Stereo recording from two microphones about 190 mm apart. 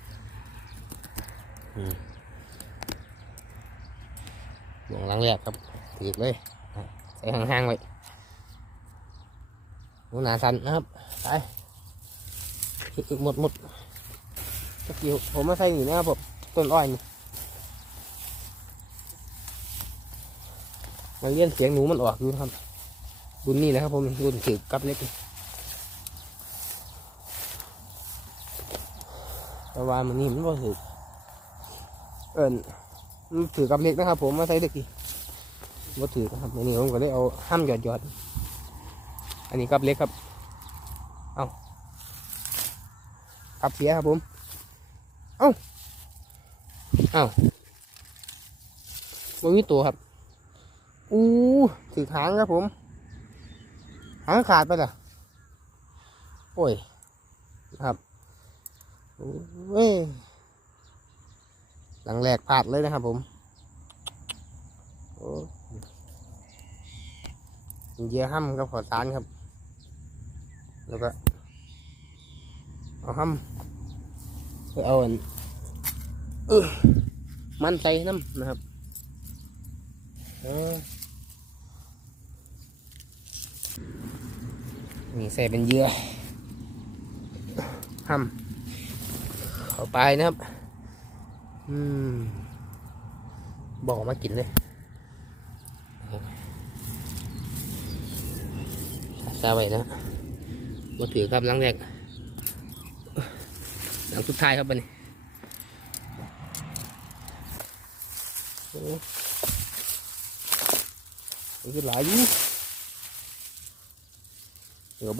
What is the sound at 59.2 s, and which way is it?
Speech, 25° right (ahead or behind).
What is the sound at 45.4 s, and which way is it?
Speech, 20° right (ahead or behind).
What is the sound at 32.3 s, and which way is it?
Speech, 10° right (ahead or behind).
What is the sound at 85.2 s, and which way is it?
Speech, 35° right (ahead or behind).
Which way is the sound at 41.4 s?
5° right (ahead or behind).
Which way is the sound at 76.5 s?
10° right (ahead or behind).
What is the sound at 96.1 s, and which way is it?
Speech, 40° right (ahead or behind).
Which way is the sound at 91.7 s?
15° right (ahead or behind).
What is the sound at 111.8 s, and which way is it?
Speech, 30° right (ahead or behind).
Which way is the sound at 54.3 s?
15° right (ahead or behind).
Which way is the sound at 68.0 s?
10° right (ahead or behind).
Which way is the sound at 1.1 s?
10° right (ahead or behind).